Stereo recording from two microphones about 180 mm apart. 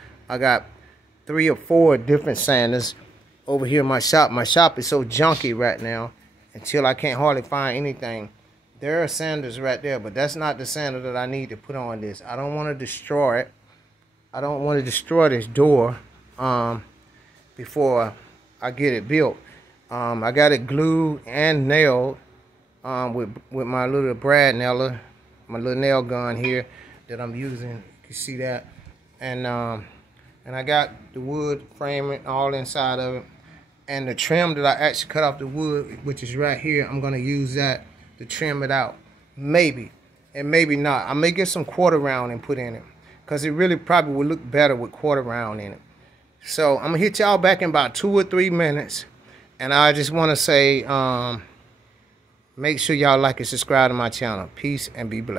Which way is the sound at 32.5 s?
5° left (ahead or behind).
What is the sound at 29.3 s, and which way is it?
Speech, 5° left (ahead or behind).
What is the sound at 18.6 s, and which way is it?
Speech, 5° left (ahead or behind).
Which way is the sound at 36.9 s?
10° right (ahead or behind).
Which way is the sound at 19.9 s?
15° left (ahead or behind).